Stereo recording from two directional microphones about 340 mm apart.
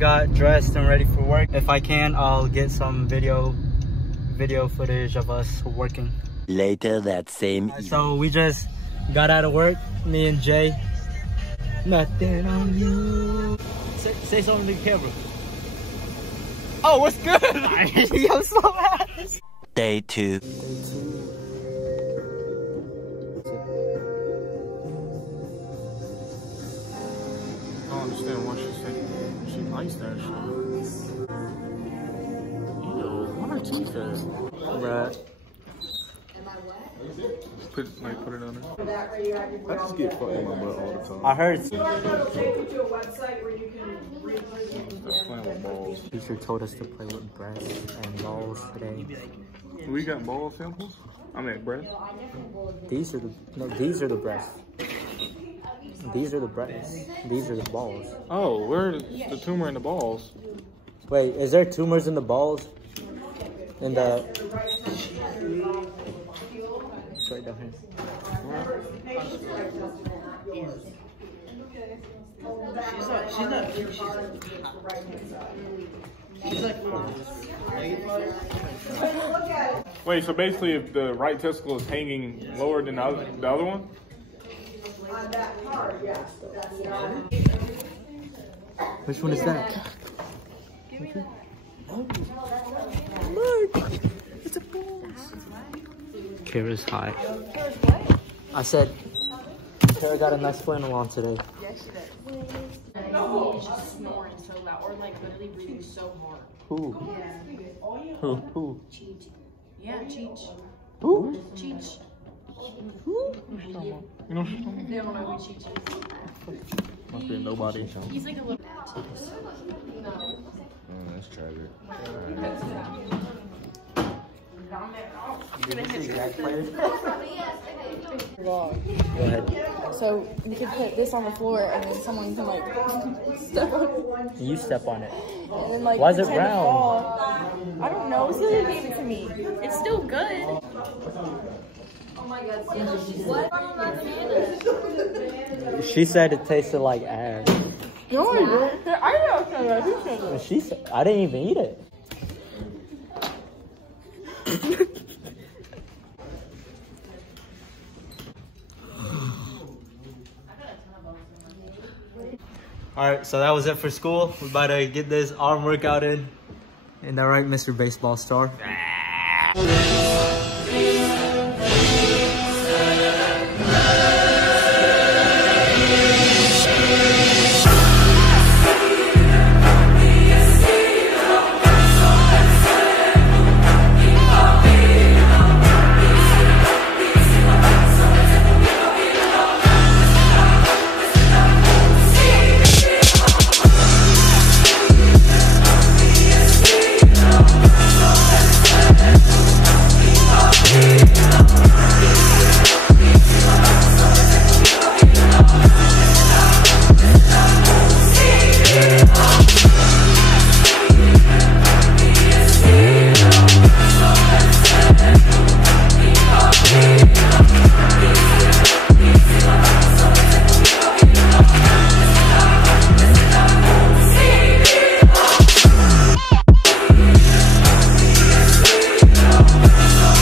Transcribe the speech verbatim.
Got dressed and ready for work. If I can, I'll get some video video footage of us working. Later that same evening. So we just got out of work, me and Jay. Nothing on you. Say, say something to the camera. Oh, what's good? I'm so happy. Day two. Day two. I don't understand why she said she likes that shit. Ew, why are her teeth at? Right. Put, like, put it on her. I just get fucked in my butt all the time. I heard. So it'll take you to a website where you can read Stop playing with balls. Teacher told us to play with breasts and balls today. We got ball samples? I mean breasts. These are the no, these are the breasts. These are the breasts. These are the balls. Oh, where is the tumor in the balls? Wait, is there tumors in the balls? In the it's right down here. She's not, she's not, she's she's like, wait, so basically if the right testicle is hanging lower than the other, the other one? On that part, yeah. Which one is that? Okay. Oh. Look! It's a ball! Kara's high. I said, Kara got a nice flannel on today. Yes, she did. No. It's just snoring so loud, or like literally breathing so hard. Who? Yeah. Who? Who? Cheech. Yeah, Cheech. Who? Cheech. Who? You know they don't know who Cheech is. Must be nobody. He's like a little. No. Mm, that's tragic. You're gonna hit Go ahead. So you could put this on the floor and then someone can like step on it. You step on it. And then like why is it round? I don't know. It's still gave it to me. It's still good. Oh my god, what? She said it tasted like ass. No, I didn't. I know. She said I didn't even eat it. Alright, so that was it for school. We're about to get this arm workout in. Isn't that right, Mister Baseball Star?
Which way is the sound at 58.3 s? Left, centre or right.
Centre.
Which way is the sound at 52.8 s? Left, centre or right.
Centre.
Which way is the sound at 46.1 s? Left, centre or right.
Centre.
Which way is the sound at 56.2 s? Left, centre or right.
Centre.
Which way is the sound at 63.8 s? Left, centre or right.
Centre.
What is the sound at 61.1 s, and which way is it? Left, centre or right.
Speech, centre.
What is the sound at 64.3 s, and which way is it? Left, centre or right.
Music, right.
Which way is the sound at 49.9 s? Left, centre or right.
Centre.